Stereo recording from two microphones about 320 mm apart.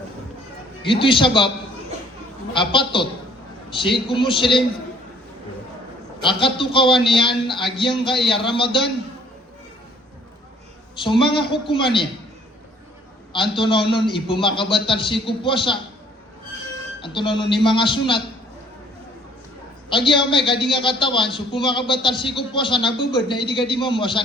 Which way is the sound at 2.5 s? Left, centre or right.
Centre.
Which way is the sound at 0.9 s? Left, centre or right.
Centre.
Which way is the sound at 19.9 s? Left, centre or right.
Centre.